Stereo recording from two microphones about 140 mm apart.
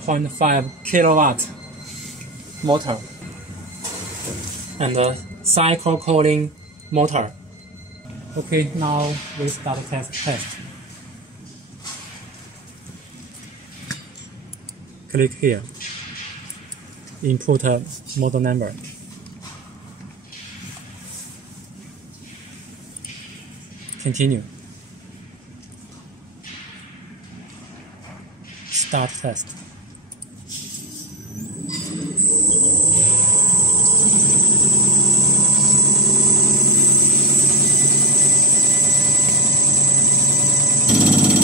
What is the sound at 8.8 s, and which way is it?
A woman's voice, 45° right (ahead or behind).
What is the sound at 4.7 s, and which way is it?
A woman's voice, 50° right (ahead or behind).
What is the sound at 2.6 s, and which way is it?
Speech, 30° right (ahead or behind).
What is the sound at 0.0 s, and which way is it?
Speech, 85° right.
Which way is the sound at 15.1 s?
85° right.